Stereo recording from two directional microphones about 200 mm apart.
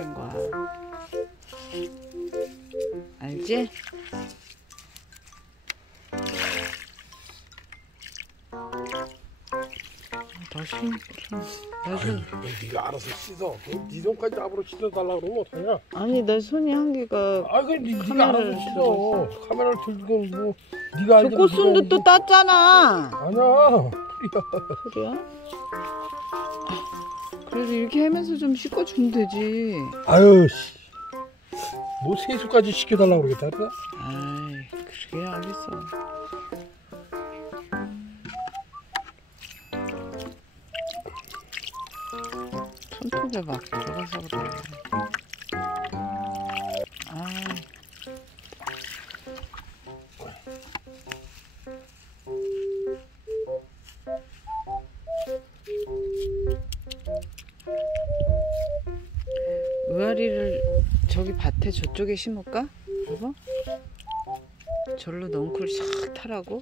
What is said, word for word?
그런 거야. 알지? 다시 나좀 네가 알아서 씻어. 네 손까지 앞으로 씻어달라고 그러면 어떡하냐? 아니 내 손이 한 개가. 아 그래 네가 알아서 씻어. 카메라를 들고 뭐 네가. 저 꽃순도 또 땄잖아. 아니야. 풀이야. 그래도 이렇게 하면서 좀 씻어주면 되지. 아유 씨. 뭐 세수까지 시켜달라고 그러겠다. 아이 그러게 알겠어. 손톱에 막 들어가서 그래. 아. 의아리를 저기 밭에 저쪽에 심을까? 여보? 절로 넝쿨 싹 타라고?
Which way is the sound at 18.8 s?
35° left (ahead or behind).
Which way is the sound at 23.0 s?
50° left (ahead or behind).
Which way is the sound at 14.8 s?
25° left (ahead or behind).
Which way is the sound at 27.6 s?
15° left (ahead or behind).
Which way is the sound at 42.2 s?
5° left (ahead or behind).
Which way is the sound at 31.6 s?
30° left (ahead or behind).